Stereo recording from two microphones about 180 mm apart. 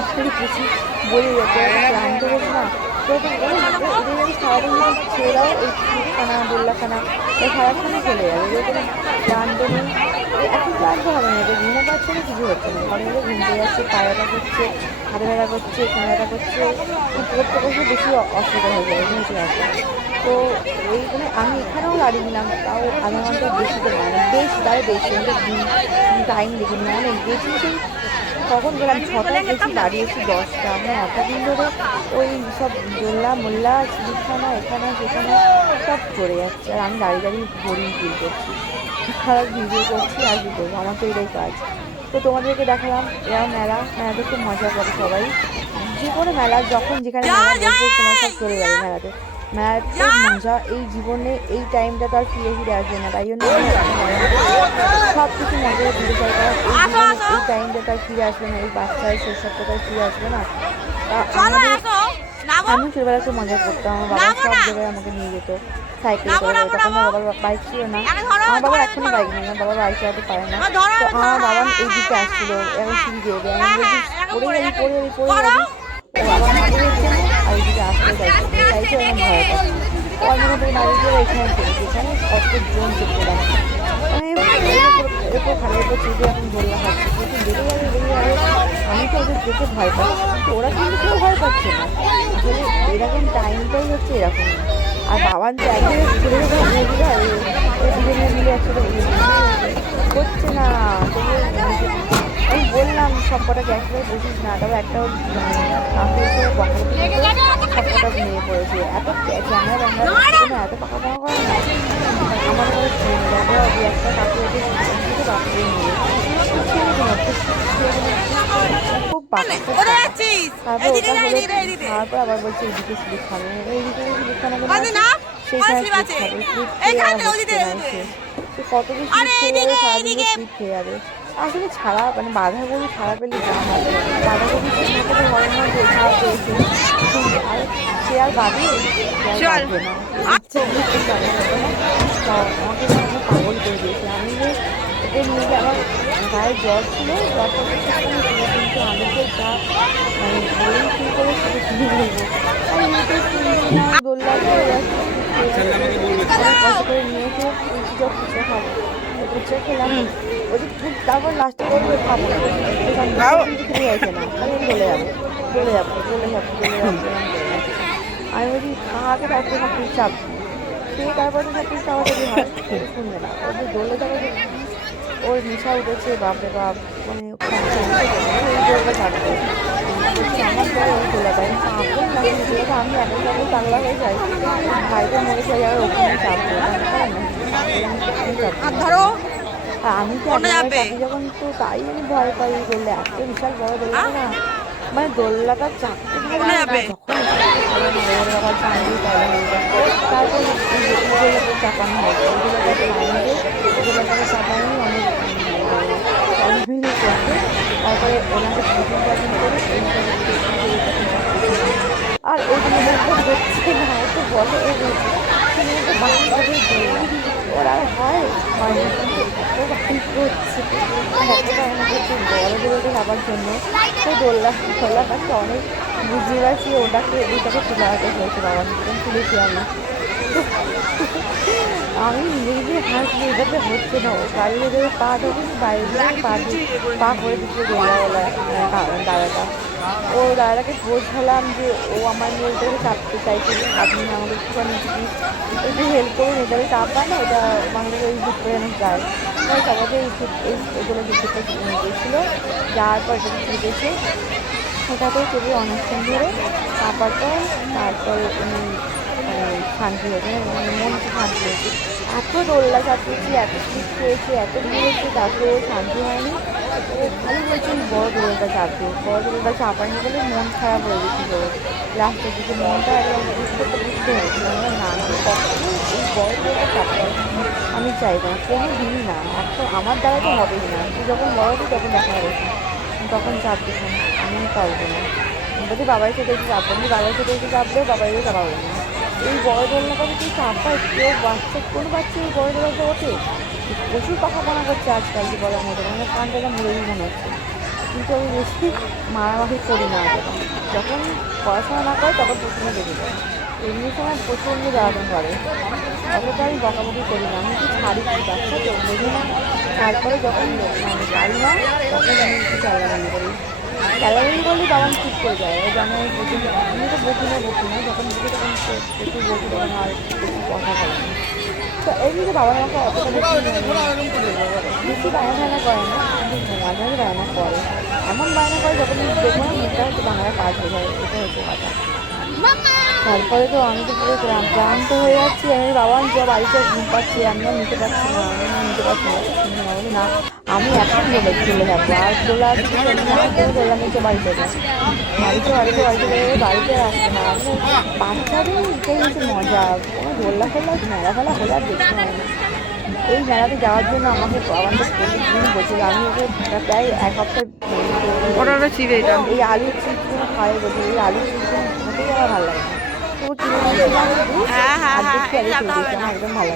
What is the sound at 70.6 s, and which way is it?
Speech, centre (ahead or behind).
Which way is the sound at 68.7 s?
5° left (ahead or behind).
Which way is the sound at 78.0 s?
60° right (ahead or behind).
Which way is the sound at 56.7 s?
5° left (ahead or behind).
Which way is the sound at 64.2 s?
Centre (ahead or behind).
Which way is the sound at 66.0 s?
Centre (ahead or behind).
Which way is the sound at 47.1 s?
5° left (ahead or behind).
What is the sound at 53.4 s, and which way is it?
A child's voice, centre (ahead or behind).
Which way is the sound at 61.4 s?
15° left (ahead or behind).